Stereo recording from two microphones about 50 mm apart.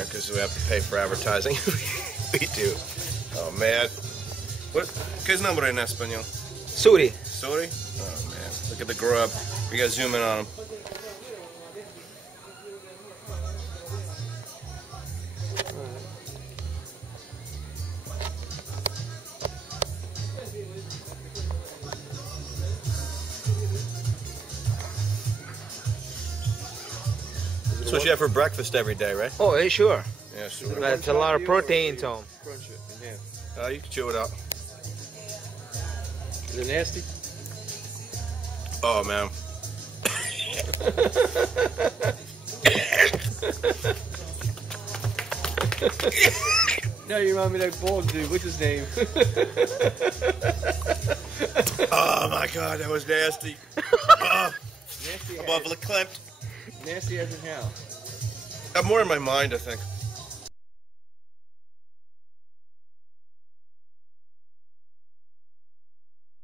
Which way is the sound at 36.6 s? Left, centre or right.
Right.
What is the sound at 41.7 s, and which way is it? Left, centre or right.
Snicker, centre.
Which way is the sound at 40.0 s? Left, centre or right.
Centre.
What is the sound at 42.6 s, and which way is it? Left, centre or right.
Cough, centre.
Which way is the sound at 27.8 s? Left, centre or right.
Centre.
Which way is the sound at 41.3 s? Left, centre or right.
Centre.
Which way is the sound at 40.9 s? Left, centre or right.
Right.